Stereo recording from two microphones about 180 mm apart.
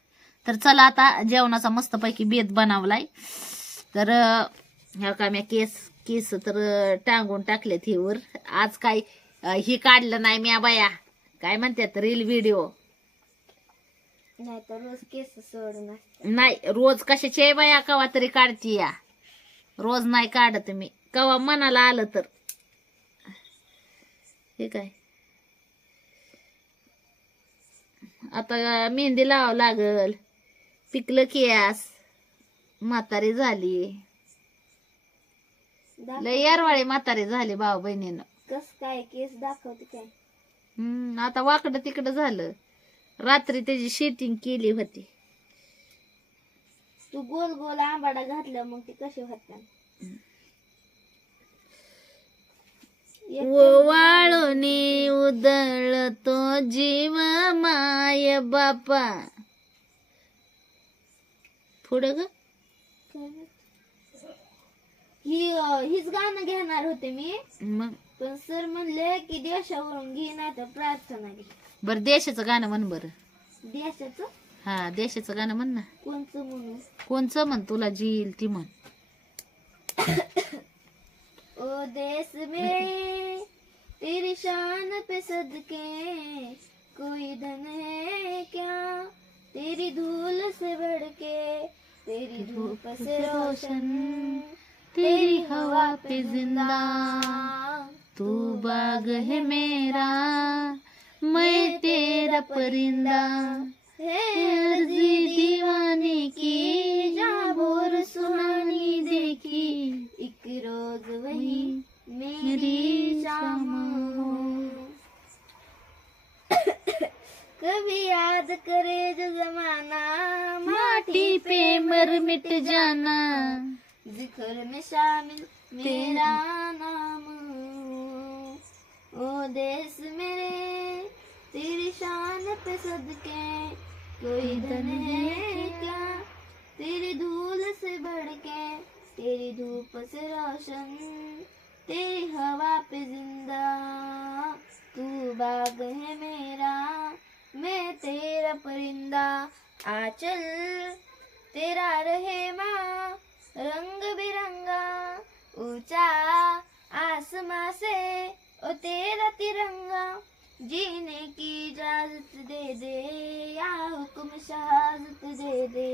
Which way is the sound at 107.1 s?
10° right (ahead or behind).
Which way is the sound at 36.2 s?
Centre (ahead or behind).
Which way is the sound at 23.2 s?
5° left (ahead or behind).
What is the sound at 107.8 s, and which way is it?
Child singing, 5° left (ahead or behind).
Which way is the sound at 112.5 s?
5° left (ahead or behind).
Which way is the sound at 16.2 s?
10° right (ahead or behind).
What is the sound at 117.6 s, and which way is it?
A woman's voice, 10° right (ahead or behind).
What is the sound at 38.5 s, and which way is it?
Speech, 15° right (ahead or behind).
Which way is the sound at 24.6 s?
Centre (ahead or behind).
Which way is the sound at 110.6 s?
20° right (ahead or behind).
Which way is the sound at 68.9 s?
15° right (ahead or behind).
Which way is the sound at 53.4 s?
Centre (ahead or behind).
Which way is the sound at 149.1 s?
Centre (ahead or behind).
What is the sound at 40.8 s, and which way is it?
A woman's voice, 5° left (ahead or behind).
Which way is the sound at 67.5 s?
Centre (ahead or behind).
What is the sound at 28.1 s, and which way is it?
A woman's voice, 5° right (ahead or behind).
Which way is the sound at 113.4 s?
Centre (ahead or behind).